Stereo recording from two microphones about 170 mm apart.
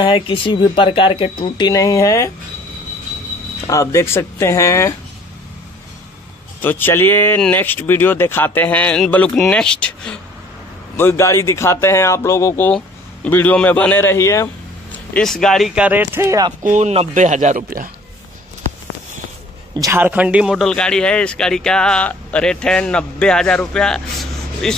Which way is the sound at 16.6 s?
45° right (ahead or behind).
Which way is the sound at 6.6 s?
10° left (ahead or behind).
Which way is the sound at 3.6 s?
20° left (ahead or behind).